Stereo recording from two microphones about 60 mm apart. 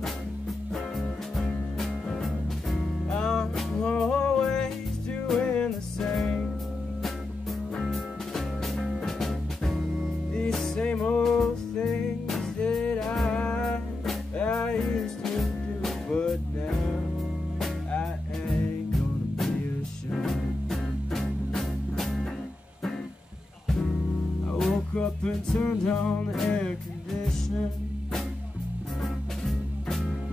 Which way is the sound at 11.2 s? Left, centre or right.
Centre.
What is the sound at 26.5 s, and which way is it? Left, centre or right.
Speech, centre.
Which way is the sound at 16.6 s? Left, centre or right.
Centre.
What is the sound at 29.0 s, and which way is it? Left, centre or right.
Music, centre.